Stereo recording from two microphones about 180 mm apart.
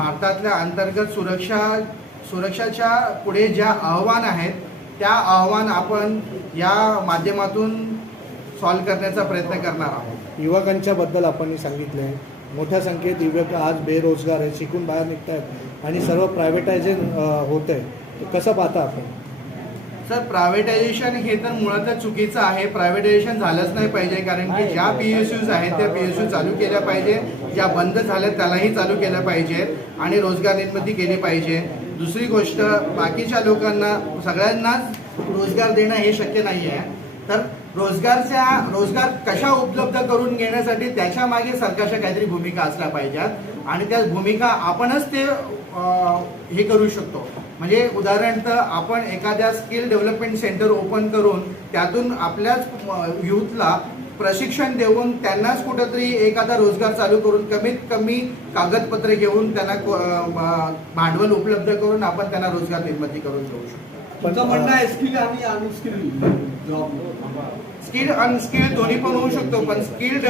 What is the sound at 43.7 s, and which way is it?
A man's voice, 10° left (ahead or behind).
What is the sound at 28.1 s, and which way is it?
A man's voice, 5° left (ahead or behind).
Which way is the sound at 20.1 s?
5° left (ahead or behind).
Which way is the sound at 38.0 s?
10° left (ahead or behind).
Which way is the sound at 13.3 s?
35° left (ahead or behind).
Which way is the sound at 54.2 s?
10° left (ahead or behind).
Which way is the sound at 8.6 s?
5° left (ahead or behind).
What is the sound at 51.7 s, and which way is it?
A man's voice, 10° left (ahead or behind).